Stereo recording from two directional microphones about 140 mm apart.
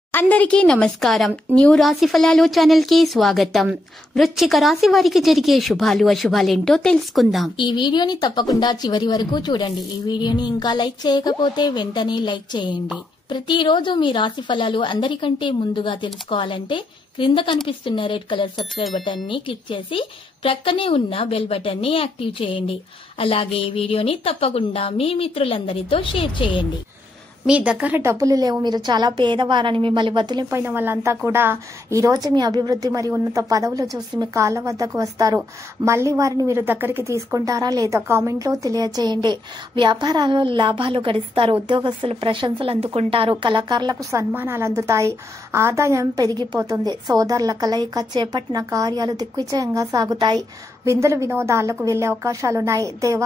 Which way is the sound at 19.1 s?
35° left (ahead or behind).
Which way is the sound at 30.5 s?
15° right (ahead or behind).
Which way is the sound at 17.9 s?
35° left (ahead or behind).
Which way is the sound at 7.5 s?
35° left (ahead or behind).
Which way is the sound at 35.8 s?
20° right (ahead or behind).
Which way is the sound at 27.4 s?
10° right (ahead or behind).